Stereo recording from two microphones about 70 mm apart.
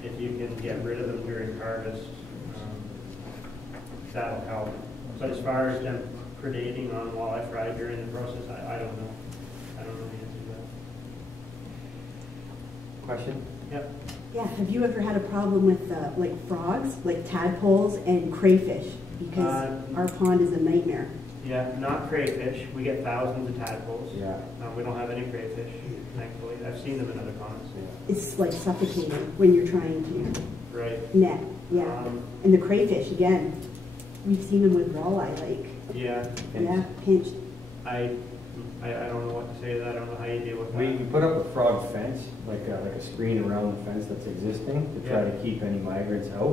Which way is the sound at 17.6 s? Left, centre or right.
Right.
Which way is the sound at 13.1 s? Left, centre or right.
Right.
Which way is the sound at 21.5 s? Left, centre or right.
Centre.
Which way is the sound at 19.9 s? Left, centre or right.
Right.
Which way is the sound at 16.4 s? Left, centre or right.
Right.